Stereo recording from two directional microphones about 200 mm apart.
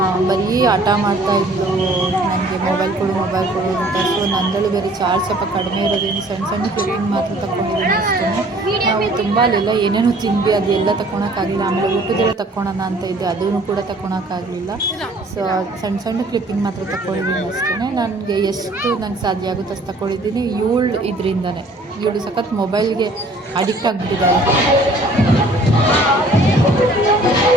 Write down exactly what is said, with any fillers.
ಬರೀ ಹಠ ಮಾಡ್ತಾಯಿದ್ಲು, ನನಗೆ ಮೊಬೈಲ್ ಕೊಡು ಮೊಬೈಲ್ ಕೊಡು ಅಂತ. ಸೊ ನಂದಳು ಬೇರೆ ಚಾರ್ಜ್ ಸ್ವಲ್ಪ ಕಡಿಮೆ ಇರೋದ್ರಿಂದ ಸಣ್ಣ ಸಣ್ಣ ಕ್ಲಿಪ್ಪಿಂಗ್ ಮಾತ್ರ ತಗೊಂಡಿದ್ದೀನಿ ಅಷ್ಟೇ. ನಾವು ತುಂಬ ಅಲ್ಲೆಲ್ಲ ಏನೇನೋ ತಿಂದ್ವಿ, ಅದೆಲ್ಲ ತಗೊಳಕ್ಕಾಗಲಿಲ್ಲ. ಆಮೇಲೆ ಊಟದೆಲ್ಲ ತಗೊಳೋಣ ಅಂತ ಇದ್ದೆ, ಅದನ್ನು ಕೂಡ ತಗೊಳಕ್ಕಾಗಲಿಲ್ಲ. ಸೊ ಸಣ್ಣ ಸಣ್ಣ ಕ್ಲಿಪ್ಪಿಂಗ್ ಮಾತ್ರ ತಗೊಂಡಿದ್ದೀನಿ ಅಷ್ಟೇ. ನನಗೆ ಎಷ್ಟು ನಂಗೆ ಸಾಧ್ಯ ಆಗುತ್ತೆ ಅಷ್ಟು ತಗೊಂಡಿದ್ದೀನಿ. ಇವಳು ಇದರಿಂದನೇ ಇವಳು ಸಖತ್ ಮೊಬೈಲ್ಗೆ ಅಡಿಕ್ಟ್ ಆಗಿಬಿಟ್ಟಿದ್ದಾಳೆ.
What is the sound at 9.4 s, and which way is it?
Speech, 25° right (ahead or behind).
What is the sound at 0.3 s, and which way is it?
Speech, 20° right (ahead or behind).